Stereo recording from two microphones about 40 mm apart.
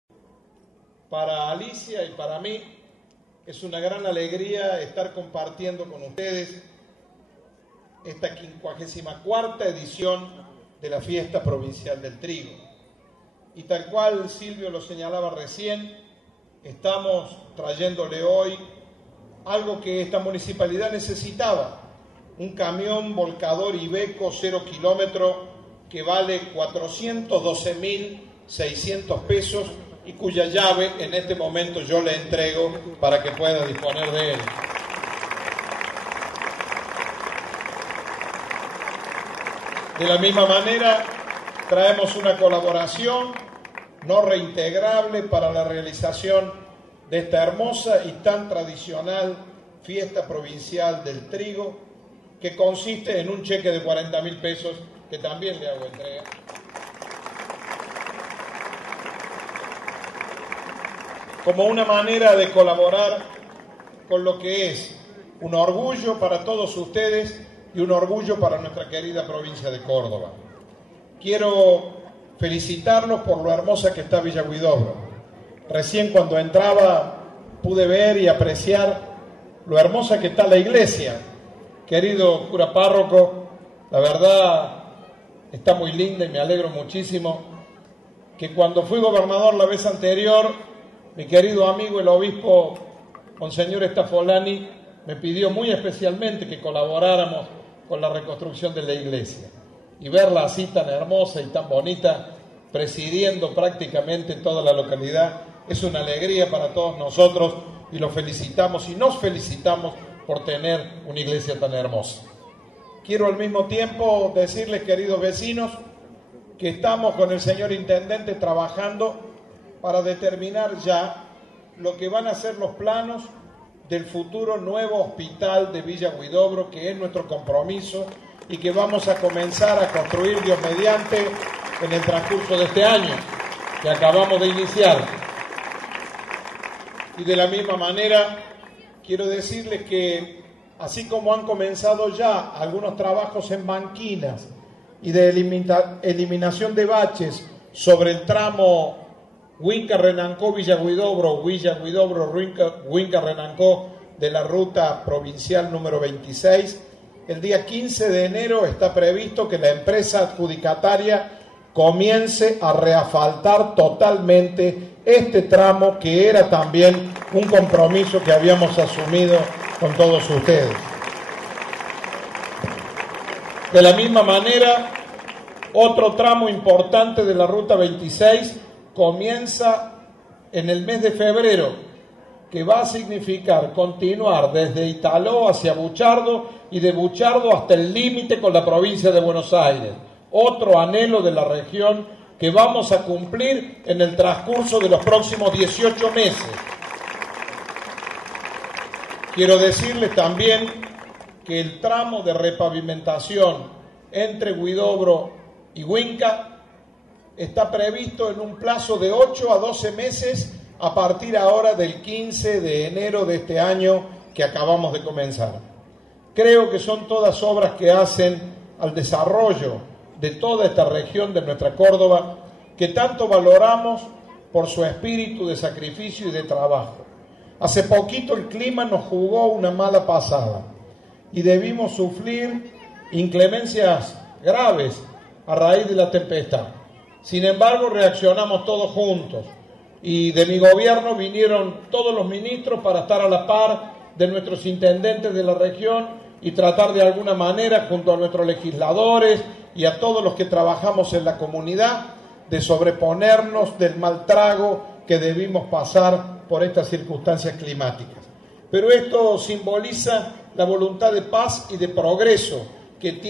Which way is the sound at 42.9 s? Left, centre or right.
Right.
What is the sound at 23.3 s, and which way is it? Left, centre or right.
A man's voice, right.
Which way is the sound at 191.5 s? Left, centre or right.
Right.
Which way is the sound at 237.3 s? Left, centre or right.
Right.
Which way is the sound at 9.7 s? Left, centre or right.
Right.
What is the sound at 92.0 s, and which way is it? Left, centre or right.
A man's voice, right.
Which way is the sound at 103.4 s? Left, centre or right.
Right.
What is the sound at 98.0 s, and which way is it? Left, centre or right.
A man's voice, right.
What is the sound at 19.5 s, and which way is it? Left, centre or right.
A man's voice, right.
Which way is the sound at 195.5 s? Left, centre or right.
Right.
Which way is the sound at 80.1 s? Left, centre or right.
Centre.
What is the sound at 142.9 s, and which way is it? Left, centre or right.
A man's voice, right.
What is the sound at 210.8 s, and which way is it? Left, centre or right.
A man's voice, right.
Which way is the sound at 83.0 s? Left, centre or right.
Right.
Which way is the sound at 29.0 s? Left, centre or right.
Right.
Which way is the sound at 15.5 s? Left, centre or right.
Centre.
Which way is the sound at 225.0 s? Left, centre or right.
Right.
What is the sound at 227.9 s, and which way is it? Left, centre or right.
A man's voice, right.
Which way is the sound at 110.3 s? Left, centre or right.
Right.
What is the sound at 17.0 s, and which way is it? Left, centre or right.
A man's voice, right.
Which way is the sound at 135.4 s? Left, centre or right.
Centre.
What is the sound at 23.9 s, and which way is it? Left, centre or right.
A man's voice, right.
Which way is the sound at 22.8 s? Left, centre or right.
Right.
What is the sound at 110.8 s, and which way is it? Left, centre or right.
A man's voice, centre.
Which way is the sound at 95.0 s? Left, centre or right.
Right.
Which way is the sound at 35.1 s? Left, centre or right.
Centre.